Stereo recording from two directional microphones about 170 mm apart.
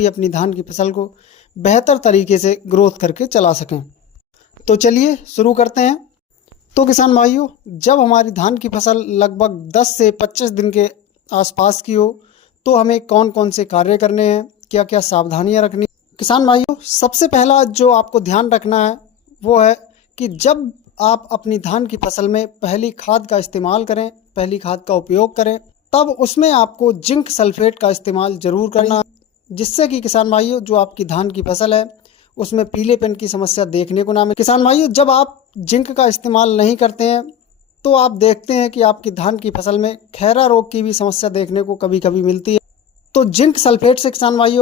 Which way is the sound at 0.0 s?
40° left (ahead or behind).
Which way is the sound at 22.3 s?
40° left (ahead or behind).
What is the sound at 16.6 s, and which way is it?
A woman's voice, 40° left (ahead or behind).